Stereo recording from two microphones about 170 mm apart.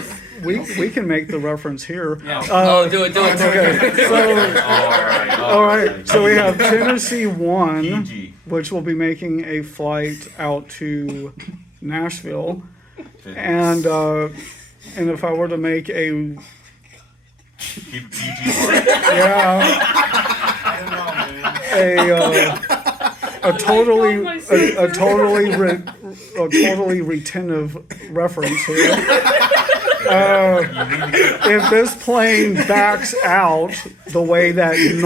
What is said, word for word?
We we can make the reference here. Yeah. Uh, oh, do it, do it. Okay. So, all right. All, all right. right. So we have Tennessee one, P G. Which will be making a flight out to Nashville, and uh, and if I were to make a keep P G yeah, a uh, a totally a, a totally re, a totally retentive reference here. Uh, if this plane backs out the way that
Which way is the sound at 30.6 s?
60° right (ahead or behind).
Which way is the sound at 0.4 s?
Centre (ahead or behind).